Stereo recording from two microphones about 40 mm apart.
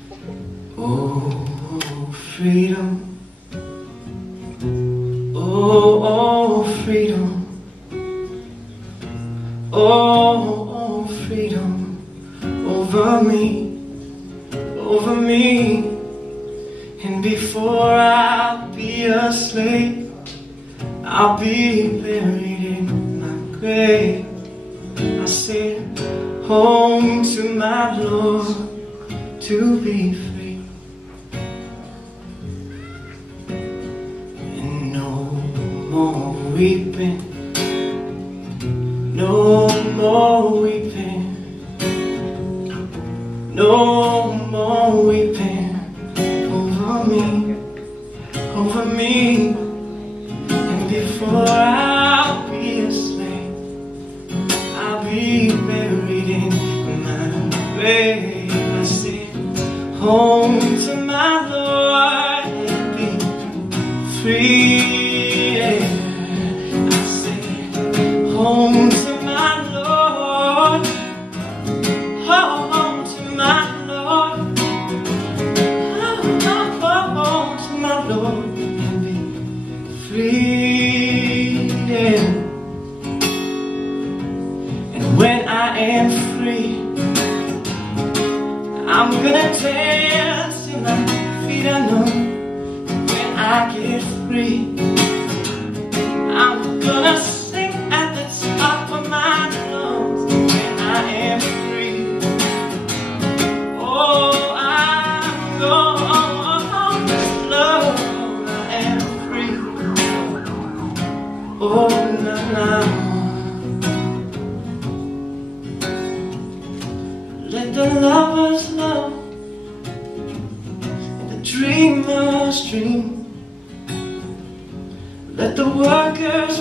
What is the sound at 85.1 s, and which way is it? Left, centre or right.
Music, right.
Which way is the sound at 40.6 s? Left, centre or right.
Right.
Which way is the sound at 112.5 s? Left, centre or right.
Right.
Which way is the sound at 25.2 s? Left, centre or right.
Right.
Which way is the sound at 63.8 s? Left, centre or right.
Right.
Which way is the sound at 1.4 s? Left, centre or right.
Right.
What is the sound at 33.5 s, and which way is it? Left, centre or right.
Music, right.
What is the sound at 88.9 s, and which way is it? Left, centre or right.
Speech, right.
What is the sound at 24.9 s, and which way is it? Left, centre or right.
Music, right.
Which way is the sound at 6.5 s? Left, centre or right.
Right.